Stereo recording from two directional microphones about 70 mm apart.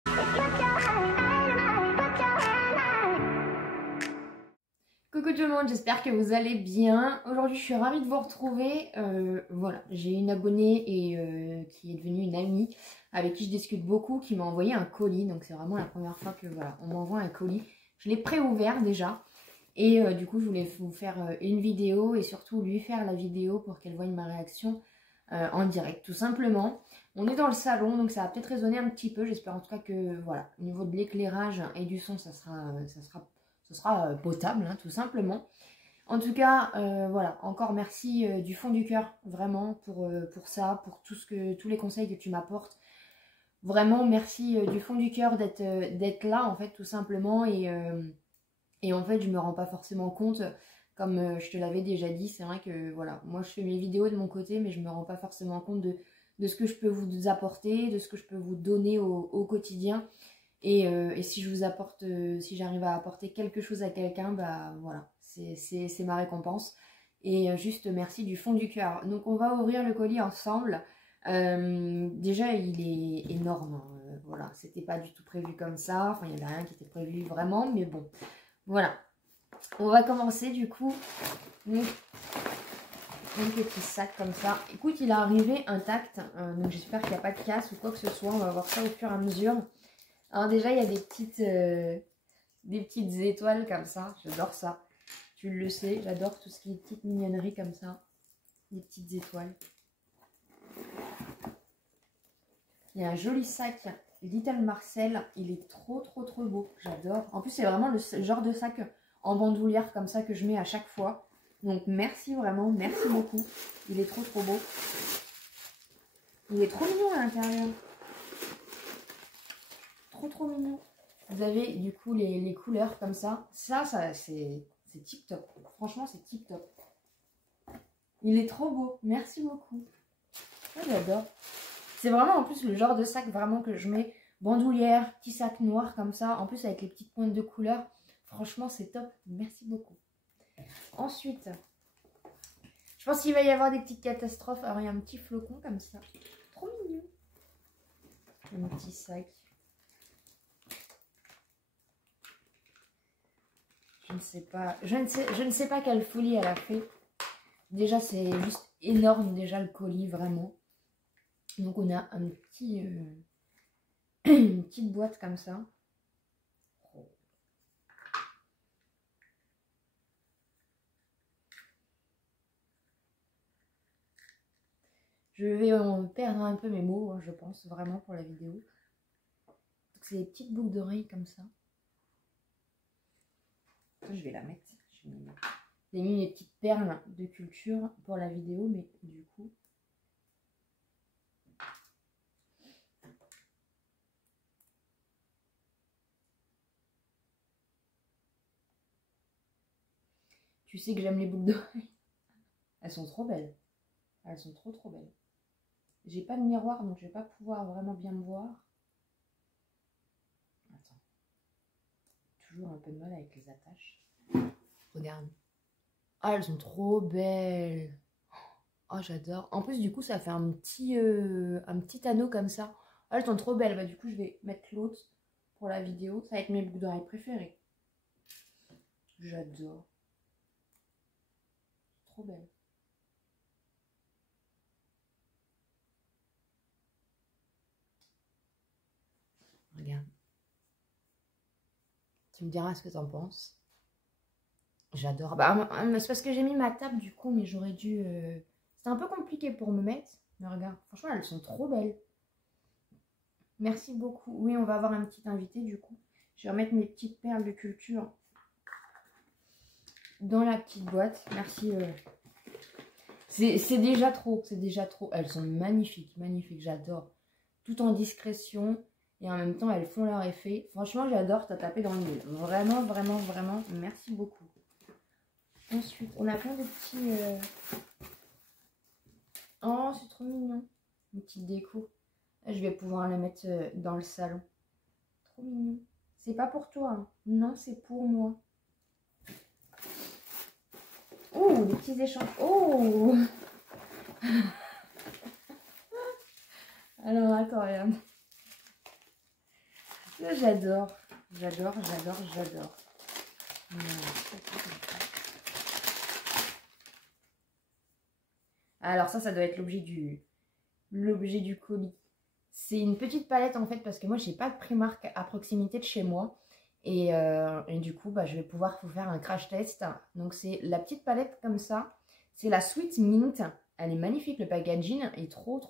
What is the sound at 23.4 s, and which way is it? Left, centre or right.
A woman's voice, right.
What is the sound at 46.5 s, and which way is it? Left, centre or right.
Speech, right.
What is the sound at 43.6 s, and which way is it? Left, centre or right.
A woman's voice, right.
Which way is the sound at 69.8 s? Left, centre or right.
Right.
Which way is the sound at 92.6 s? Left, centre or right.
Right.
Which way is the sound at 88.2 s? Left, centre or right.
Left.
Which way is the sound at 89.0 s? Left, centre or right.
Centre.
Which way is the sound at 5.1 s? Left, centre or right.
Centre.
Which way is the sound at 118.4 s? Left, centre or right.
Right.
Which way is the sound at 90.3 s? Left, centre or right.
Centre.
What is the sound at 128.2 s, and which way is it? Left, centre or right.
Speech, right.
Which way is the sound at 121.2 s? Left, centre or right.
Right.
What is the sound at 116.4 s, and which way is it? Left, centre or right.
Speech, right.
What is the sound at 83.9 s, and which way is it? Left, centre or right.
Speech, right.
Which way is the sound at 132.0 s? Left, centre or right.
Right.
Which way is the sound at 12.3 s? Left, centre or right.
Right.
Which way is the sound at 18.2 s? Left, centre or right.
Right.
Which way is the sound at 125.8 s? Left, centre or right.
Right.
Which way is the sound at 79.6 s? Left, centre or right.
Centre.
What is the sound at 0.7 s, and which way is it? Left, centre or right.
Music, centre.